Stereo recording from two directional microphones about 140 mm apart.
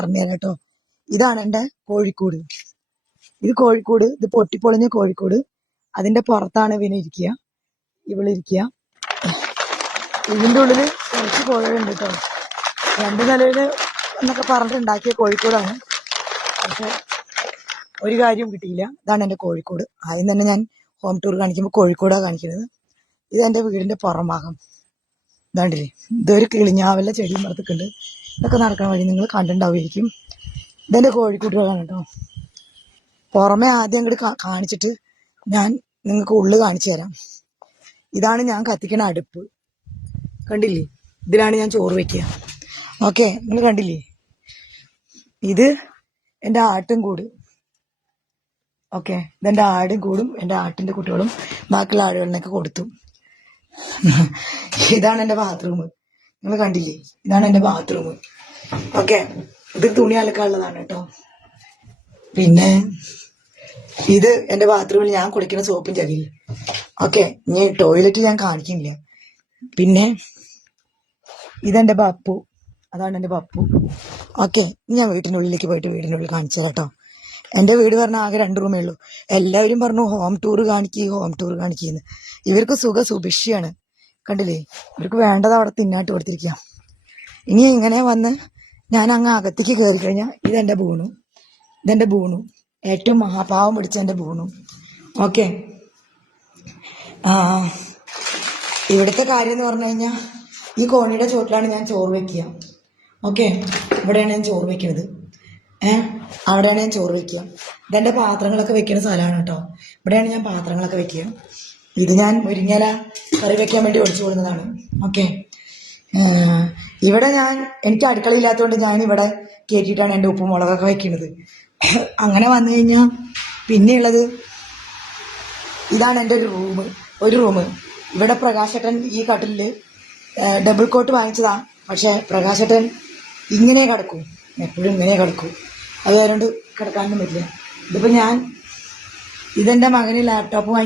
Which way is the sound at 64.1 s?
25° right (ahead or behind).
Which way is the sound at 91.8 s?
85° right.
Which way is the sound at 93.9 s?
35° right (ahead or behind).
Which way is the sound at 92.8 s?
60° right (ahead or behind).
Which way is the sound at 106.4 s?
35° right (ahead or behind).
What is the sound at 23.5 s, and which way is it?
Speech, 25° right (ahead or behind).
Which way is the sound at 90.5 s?
65° right (ahead or behind).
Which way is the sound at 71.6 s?
25° right (ahead or behind).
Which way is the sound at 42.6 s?
35° right (ahead or behind).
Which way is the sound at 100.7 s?
25° right (ahead or behind).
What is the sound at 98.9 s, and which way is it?
Speech, 35° right (ahead or behind).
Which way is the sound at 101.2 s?
45° right (ahead or behind).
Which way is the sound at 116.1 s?
35° right (ahead or behind).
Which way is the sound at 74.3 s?
35° right (ahead or behind).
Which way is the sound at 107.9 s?
55° right (ahead or behind).